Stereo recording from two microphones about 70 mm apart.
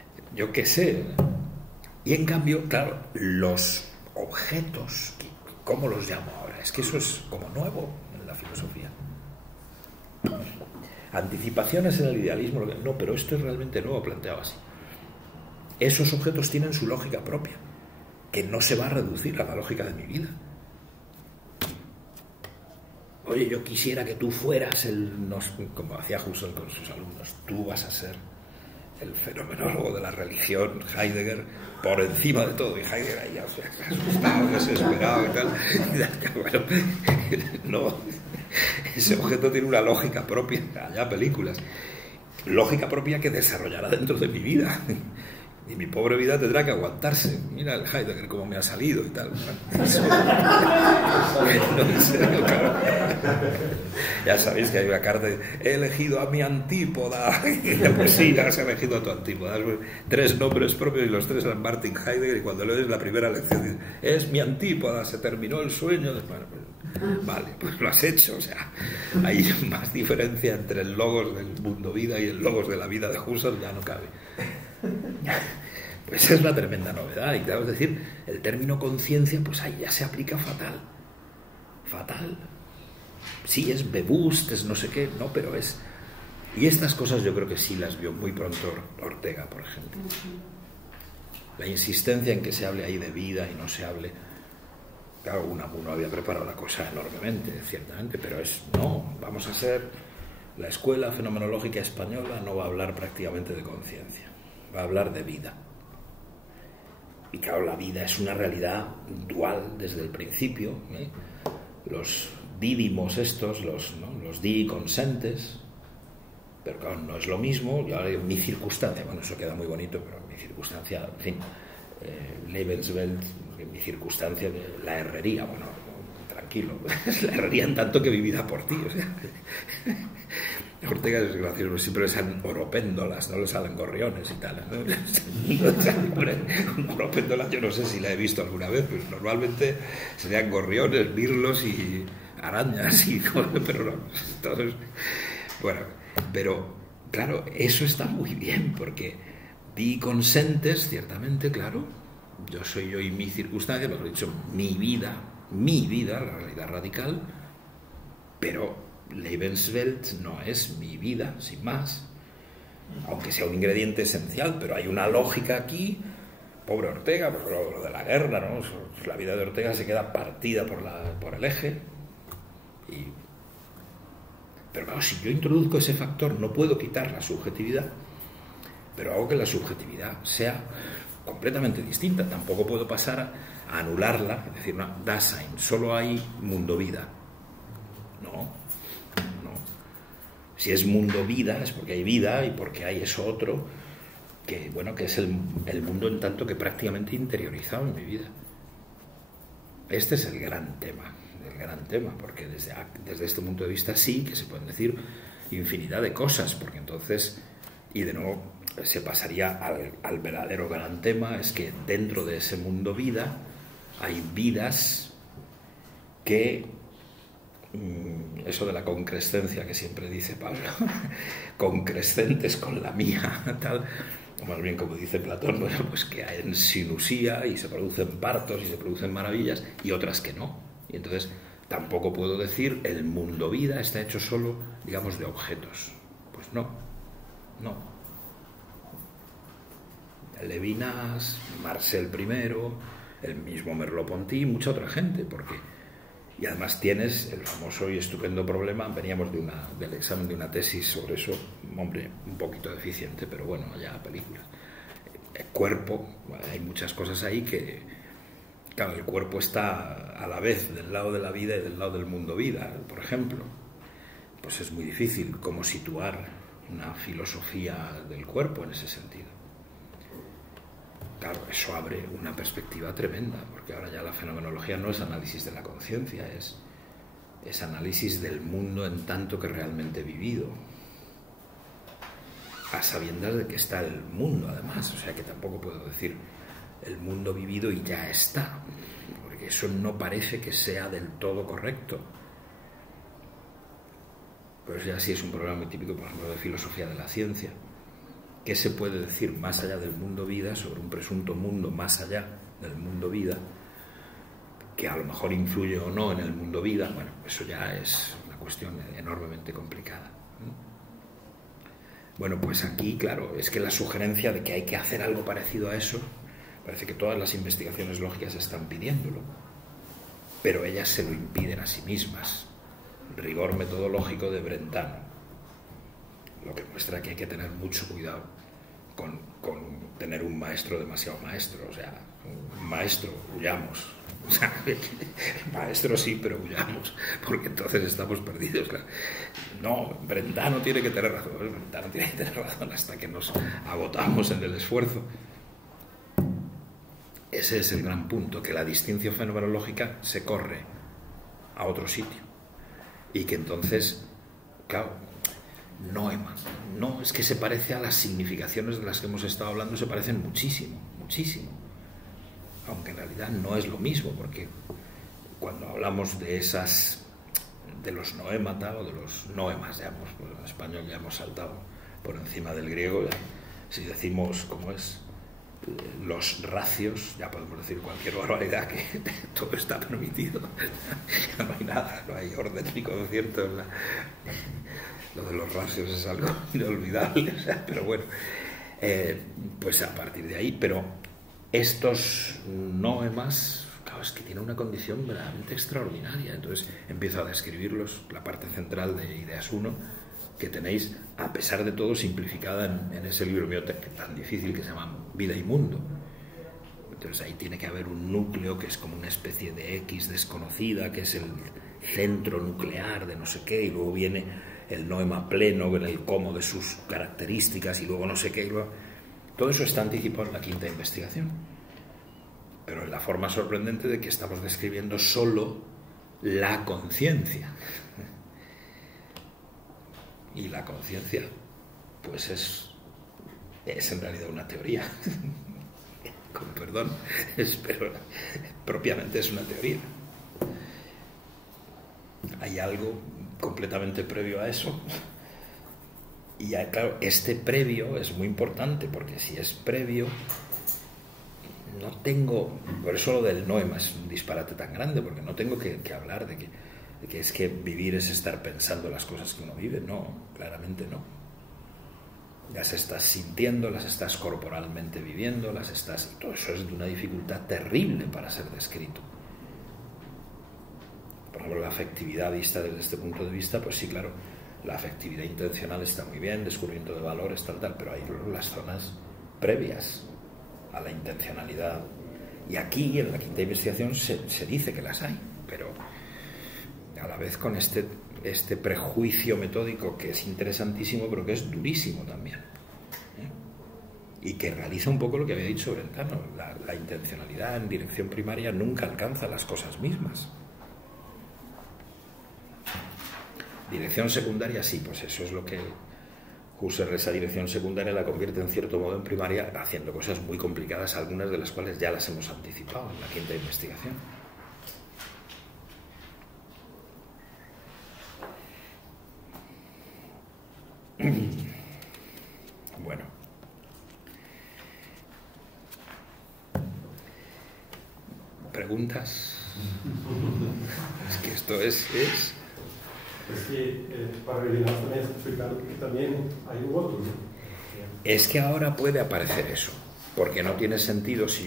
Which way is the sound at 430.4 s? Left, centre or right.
Centre.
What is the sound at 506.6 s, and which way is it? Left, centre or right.
Speech, centre.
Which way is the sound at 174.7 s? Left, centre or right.
Centre.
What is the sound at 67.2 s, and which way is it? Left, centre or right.
A man's voice, right.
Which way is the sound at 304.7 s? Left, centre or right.
Right.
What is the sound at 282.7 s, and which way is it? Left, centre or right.
Speech, centre.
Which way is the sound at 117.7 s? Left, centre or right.
Centre.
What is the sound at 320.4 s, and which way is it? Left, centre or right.
Speech, centre.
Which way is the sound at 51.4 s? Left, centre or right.
Right.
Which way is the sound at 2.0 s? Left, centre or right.
Right.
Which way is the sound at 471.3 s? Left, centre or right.
Right.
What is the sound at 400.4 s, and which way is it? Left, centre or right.
Speech, centre.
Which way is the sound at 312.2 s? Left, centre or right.
Centre.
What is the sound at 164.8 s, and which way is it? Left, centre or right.
A man's voice, right.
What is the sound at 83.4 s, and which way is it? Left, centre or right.
Speech, centre.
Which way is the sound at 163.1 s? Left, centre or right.
Centre.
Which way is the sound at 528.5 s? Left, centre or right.
Centre.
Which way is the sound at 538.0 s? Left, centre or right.
Right.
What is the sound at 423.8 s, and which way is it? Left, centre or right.
Speech, right.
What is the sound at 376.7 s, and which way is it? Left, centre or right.
Speech, centre.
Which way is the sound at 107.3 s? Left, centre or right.
Right.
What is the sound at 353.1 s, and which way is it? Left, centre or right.
A man's voice, right.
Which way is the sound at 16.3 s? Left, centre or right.
Right.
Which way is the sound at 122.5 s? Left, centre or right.
Right.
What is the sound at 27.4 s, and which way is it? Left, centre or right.
A man's voice, right.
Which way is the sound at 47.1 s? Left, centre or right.
Right.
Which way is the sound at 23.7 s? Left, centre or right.
Right.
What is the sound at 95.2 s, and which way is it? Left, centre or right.
A man's voice, centre.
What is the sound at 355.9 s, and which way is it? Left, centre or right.
A man's voice, centre.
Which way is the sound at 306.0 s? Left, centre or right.
Centre.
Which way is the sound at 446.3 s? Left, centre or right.
Centre.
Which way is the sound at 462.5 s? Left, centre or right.
Right.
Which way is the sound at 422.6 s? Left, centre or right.
Centre.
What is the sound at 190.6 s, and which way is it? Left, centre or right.
A man's voice, centre.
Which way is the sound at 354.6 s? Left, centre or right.
Centre.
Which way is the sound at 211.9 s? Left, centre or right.
Centre.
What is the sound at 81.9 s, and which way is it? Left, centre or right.
Speech, right.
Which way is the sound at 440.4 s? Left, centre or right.
Centre.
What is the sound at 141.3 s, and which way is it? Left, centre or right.
A man's voice, centre.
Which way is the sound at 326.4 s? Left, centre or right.
Centre.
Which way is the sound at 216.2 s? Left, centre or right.
Centre.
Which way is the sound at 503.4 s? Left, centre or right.
Centre.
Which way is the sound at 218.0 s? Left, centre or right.
Centre.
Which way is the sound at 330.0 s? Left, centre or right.
Centre.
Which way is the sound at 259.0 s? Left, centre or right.
Centre.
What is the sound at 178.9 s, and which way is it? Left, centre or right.
A man's voice, right.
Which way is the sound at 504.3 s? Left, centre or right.
Centre.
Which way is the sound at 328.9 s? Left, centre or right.
Centre.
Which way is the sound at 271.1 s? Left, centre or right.
Centre.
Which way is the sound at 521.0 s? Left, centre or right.
Centre.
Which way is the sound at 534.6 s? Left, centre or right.
Centre.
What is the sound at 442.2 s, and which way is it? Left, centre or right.
Speech, centre.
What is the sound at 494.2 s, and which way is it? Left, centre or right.
Speech, centre.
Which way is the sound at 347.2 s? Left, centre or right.
Right.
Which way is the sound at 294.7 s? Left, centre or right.
Right.